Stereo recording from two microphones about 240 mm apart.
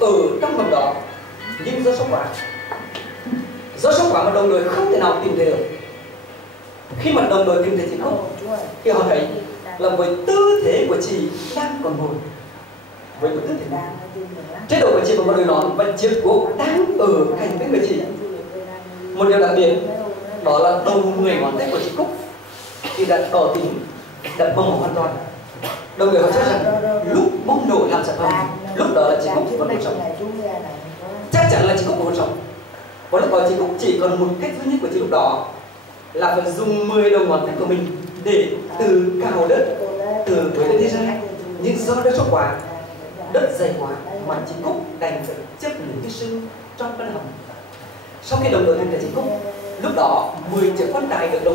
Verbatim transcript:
ở trong ngầm đó, nhưng do sốc quá. Do sốc quá mà đồng đội không thể nào tìm thấy được. Khi mà đồng đội tìm thấy chị Cúc, khi họ thấy là với tư thế của chị đang còn ngồi, với một tư thế này, chế độ của chị và một đôi nón và chiếc cuốc đang ở cạnh với người chị. Một điều đặc biệt đó là đầu mười ngón tay của chị Cúc thì đã tỏ tính đặt bông hoàn toàn. Đồng người họ cho rằng lúc bông nổ làm sản phẩm, lúc đó là chị Cúc vẫn còn sống. Chắc chắn là chị Cúc còn sống. Và lúc đó chị Cúc chỉ còn một cách duy nhất của chị lúc đó là phải dùng mười đầu ngón tay của mình để từ cào đất, từ với đất đi ra. Nhưng do đất sốc quá, đất dày quá mà chị Cúc đành phải chấp nhận cái sự trong căn hầm. Sau khi đồng đội tìm thấy chị Cúc, lúc đó mười chiếc quan tài được đồng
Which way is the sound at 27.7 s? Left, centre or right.
Centre.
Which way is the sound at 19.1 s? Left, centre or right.
Centre.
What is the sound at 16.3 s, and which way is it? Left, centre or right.
A man's voice, left.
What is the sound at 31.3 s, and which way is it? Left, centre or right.
A man's voice, centre.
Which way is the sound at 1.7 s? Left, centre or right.
Centre.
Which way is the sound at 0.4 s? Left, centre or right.
Centre.